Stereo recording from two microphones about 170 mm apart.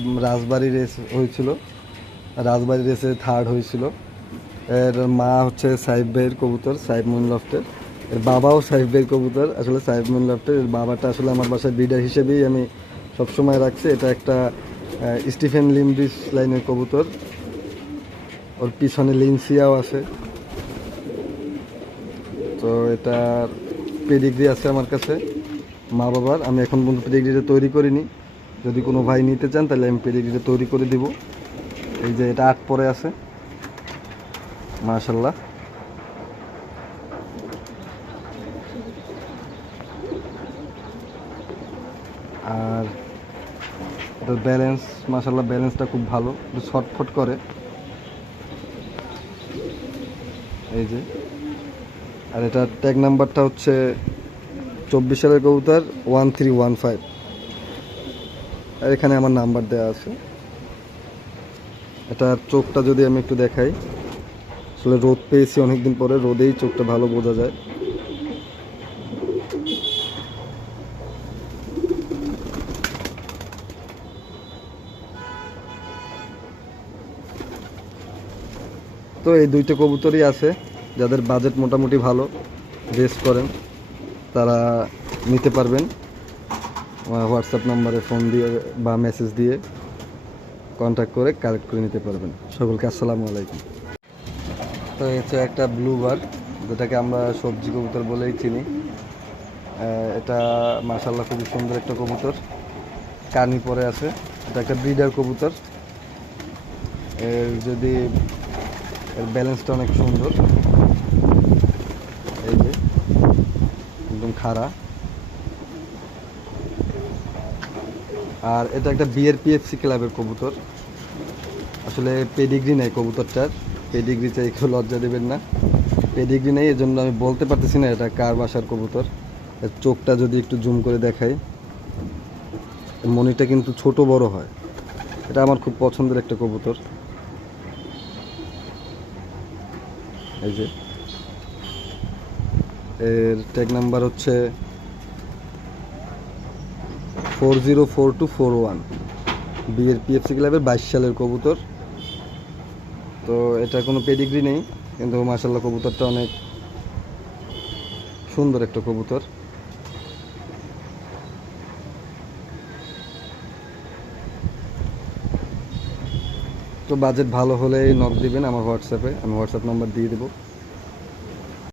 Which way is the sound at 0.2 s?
20° left (ahead or behind).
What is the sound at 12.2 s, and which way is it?
Speech, 10° left (ahead or behind).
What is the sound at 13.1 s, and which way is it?
Speech, 25° left (ahead or behind).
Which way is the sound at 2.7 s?
5° left (ahead or behind).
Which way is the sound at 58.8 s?
20° left (ahead or behind).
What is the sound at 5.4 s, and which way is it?
Speech, 30° left (ahead or behind).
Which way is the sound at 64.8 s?
20° left (ahead or behind).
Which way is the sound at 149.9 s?
30° left (ahead or behind).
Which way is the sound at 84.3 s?
Centre (ahead or behind).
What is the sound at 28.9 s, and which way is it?
Speech, 15° left (ahead or behind).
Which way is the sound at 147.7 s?
30° left (ahead or behind).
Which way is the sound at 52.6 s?
Centre (ahead or behind).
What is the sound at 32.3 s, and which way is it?
Speech, 5° left (ahead or behind).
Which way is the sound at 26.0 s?
15° left (ahead or behind).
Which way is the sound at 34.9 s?
Centre (ahead or behind).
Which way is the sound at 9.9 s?
10° left (ahead or behind).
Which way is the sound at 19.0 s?
15° left (ahead or behind).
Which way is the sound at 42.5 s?
5° left (ahead or behind).